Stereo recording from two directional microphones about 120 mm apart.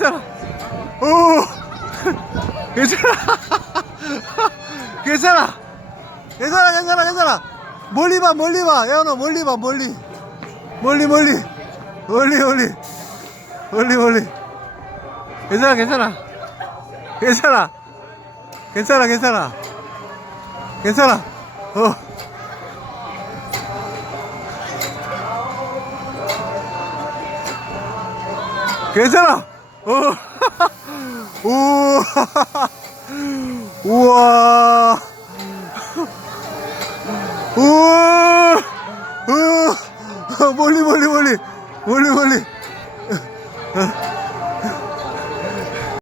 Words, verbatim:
괜찮아. 오, 괜찮아. 괜찮아. 괜찮아, 괜찮아, 괜찮아. 멀리 봐, 멀리 봐. 야너 멀리 봐, 멀리. 멀리, 멀리. 멀리, 멀리. 멀리, 멀리. 괜찮아, 괜찮아. 괜찮아. 괜찮아, 괜찮아. 괜찮아. 어. 괜찮아. 어. 오. 우와. 우와. 우. 멀리, 멀리, 멀리. 멀리, 멀리.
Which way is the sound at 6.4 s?
25° left (ahead or behind).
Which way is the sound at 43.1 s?
30° left (ahead or behind).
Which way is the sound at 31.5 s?
30° left (ahead or behind).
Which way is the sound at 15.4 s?
20° left (ahead or behind).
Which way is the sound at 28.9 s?
20° left (ahead or behind).